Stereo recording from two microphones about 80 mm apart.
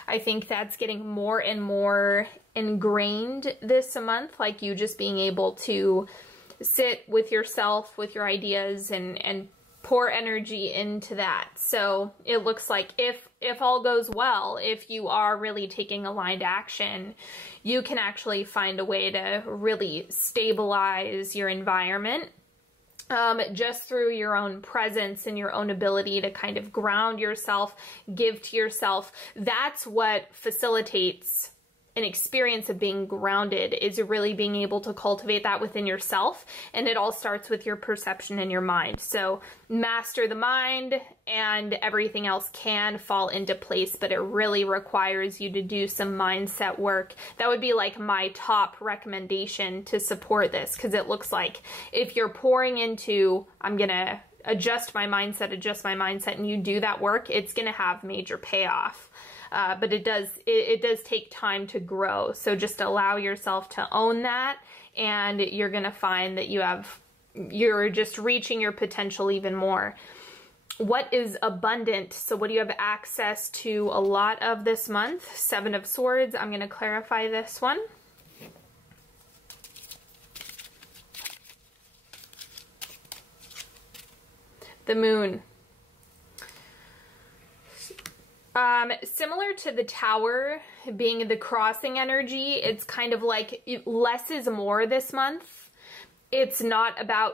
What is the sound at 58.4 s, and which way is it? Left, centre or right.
A woman's voice, left.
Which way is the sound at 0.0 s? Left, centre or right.
Left.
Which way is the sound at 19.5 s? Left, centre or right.
Left.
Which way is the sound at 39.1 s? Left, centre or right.
Left.